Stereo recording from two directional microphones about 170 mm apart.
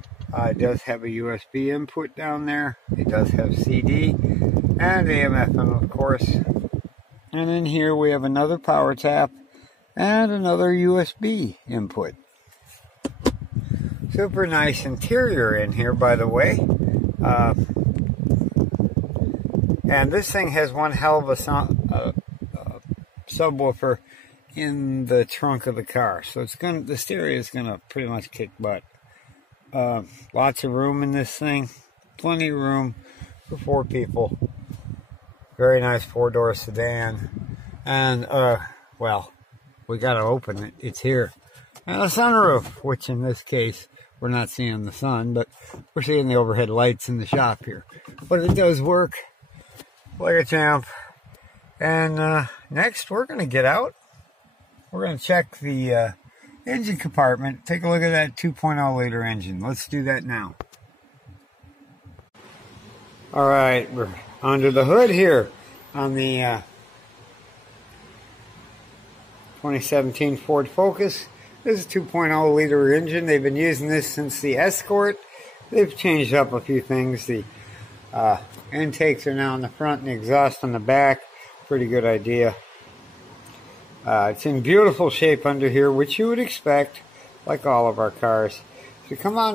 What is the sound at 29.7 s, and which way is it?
Speech, 50° left (ahead or behind).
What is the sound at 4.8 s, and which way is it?
Speech, 5° left (ahead or behind).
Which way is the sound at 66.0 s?
15° left (ahead or behind).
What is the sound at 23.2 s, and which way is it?
Speech, 50° left (ahead or behind).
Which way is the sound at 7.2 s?
35° left (ahead or behind).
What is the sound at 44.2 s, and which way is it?
Speech, 40° left (ahead or behind).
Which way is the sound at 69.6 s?
Centre (ahead or behind).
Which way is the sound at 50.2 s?
15° left (ahead or behind).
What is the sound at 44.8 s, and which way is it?
Speech, 40° left (ahead or behind).